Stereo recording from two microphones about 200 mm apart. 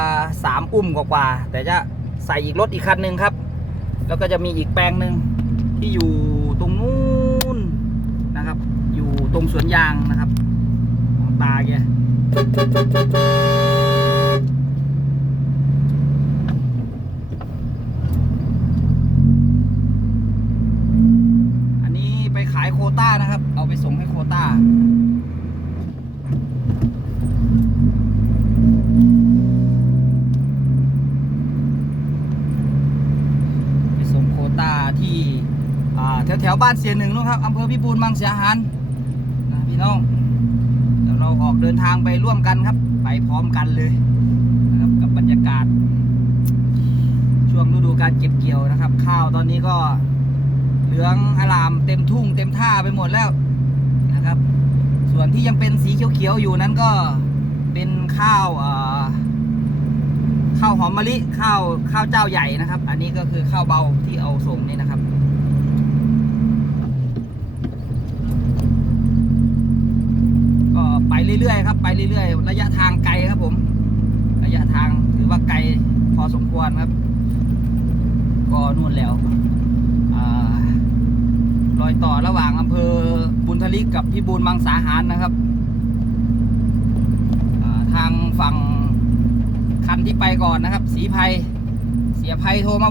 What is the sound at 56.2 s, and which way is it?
Speech, 20° left (ahead or behind).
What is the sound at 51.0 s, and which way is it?
Speech, 20° left (ahead or behind).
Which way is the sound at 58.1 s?
15° left (ahead or behind).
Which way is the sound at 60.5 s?
20° left (ahead or behind).